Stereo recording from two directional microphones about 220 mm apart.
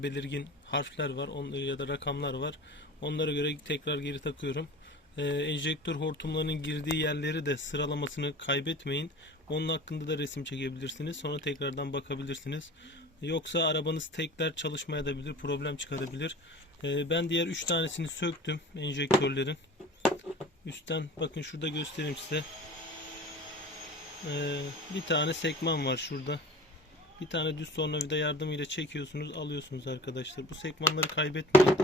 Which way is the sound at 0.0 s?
55° left (ahead or behind).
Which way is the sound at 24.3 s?
50° left (ahead or behind).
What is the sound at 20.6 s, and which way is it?
Speech, 55° left (ahead or behind).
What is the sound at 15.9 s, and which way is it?
Speech, 55° left (ahead or behind).